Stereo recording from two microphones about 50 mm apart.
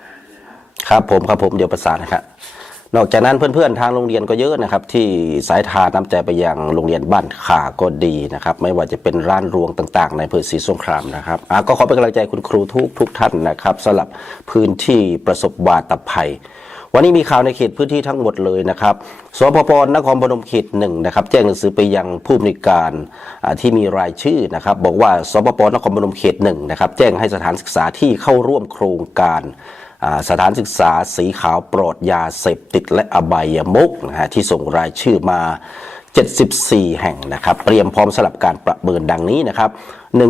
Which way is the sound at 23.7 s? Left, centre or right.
Centre.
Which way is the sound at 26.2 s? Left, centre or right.
Left.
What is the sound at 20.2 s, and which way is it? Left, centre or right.
Speech, centre.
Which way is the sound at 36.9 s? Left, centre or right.
Centre.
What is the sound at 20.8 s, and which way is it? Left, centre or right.
Speech, centre.